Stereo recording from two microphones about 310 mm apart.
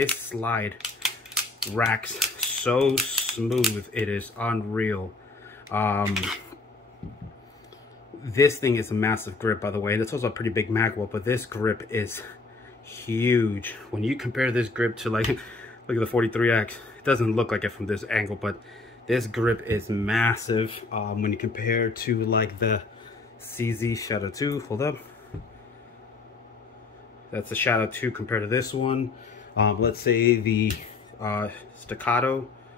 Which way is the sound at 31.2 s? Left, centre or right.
Centre.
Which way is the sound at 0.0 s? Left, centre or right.
Centre.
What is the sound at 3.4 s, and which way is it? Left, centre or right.
Speech, centre.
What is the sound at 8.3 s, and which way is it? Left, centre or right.
Speech, centre.